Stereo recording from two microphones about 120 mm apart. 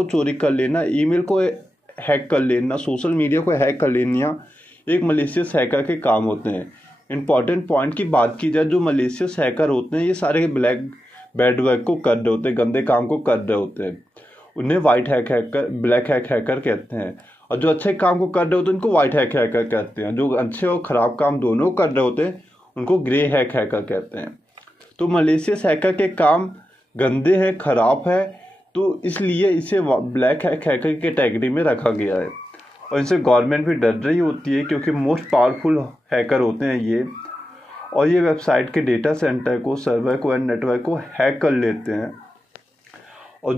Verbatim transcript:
चोरी कर लेना, ईमेल को हैक कर लेना, सोशल मीडिया को हैक कर लेना एक मलेशियस हैकर के काम होते हैं। इंपॉर्टेंट पॉइंट की बात की जाए, जो मलेशियस हैकर होते हैं ये सारे ब्लैक बैड वर्क को कर रहे होते हैं, गंदे काम को कर रहे होते हैं, उन्हें white hack hacker black hack hacker कहते हैं। और जो अच्छे काम को कर रहे होते हैं उनको वाइट हैक हैकर कहते हैं। जो अच्छे और ख़राब काम दोनों कर रहे होते हैं उनको ग्रे हैक हैकर कहते हैं। तो मलेशियस हैकर के काम गंदे हैं, ख़राब है, तो इसलिए इसे ब्लैक हैक हैकर की कैटेगरी में रखा गया है। और इनसे गवर्नमेंट भी डर रही होती है क्योंकि मोस्ट पावरफुल हैकर होते हैं ये, और ये वेबसाइट के डेटा सेंटर को, सर्वर को एंड नेटवर्क को हैक कर लेते हैं। और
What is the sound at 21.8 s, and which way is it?
Speech, 15° left (ahead or behind).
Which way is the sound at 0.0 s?
10° left (ahead or behind).